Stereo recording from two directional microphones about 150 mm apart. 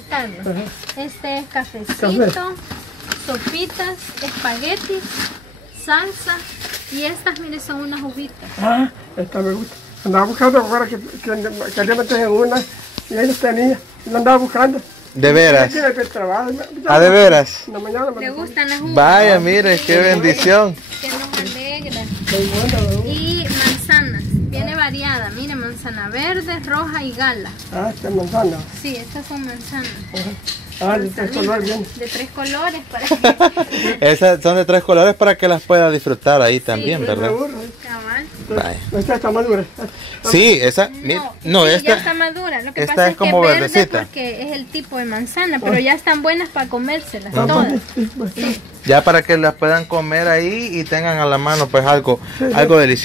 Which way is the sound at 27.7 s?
Centre (ahead or behind).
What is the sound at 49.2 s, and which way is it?
A man's voice, 40° right (ahead or behind).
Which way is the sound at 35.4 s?
40° right (ahead or behind).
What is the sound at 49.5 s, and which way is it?
Speech, 15° right (ahead or behind).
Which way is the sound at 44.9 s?
75° right (ahead or behind).